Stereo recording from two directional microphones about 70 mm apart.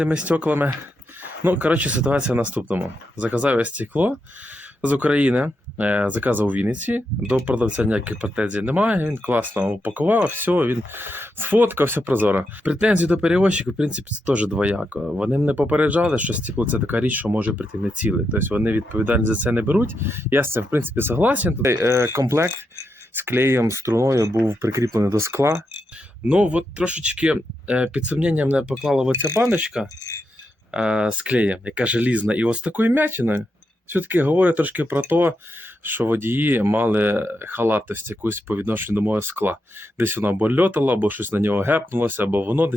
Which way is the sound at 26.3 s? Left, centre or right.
Centre.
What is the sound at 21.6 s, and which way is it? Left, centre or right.
Speech, right.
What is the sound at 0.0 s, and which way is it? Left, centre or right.
Speech, centre.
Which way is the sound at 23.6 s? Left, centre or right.
Right.